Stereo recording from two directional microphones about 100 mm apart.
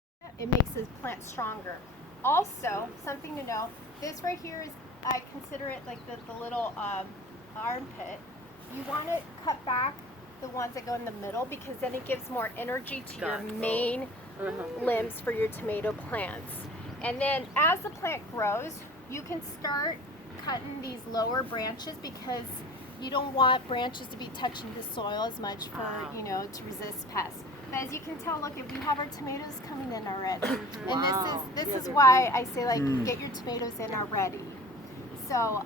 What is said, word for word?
It makes the plant stronger. Also, something to know, this right here is, I consider it like the, the little um, armpit. You want to cut back the ones that go in the middle because then it gives more energy to Got your main uh-huh. limbs for your tomato plants. And then as the plant grows, you can start cutting these lower branches because you don't want branches to be touching the soil as much for, wow. you know, to resist pests. But as you can tell, look, if we have our tomatoes coming in already. And wow. this is this yeah, is why I say, like, mm. get your tomatoes in already. So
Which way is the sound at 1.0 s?
25° left (ahead or behind).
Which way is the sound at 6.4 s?
20° left (ahead or behind).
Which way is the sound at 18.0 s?
25° left (ahead or behind).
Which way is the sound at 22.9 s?
50° left (ahead or behind).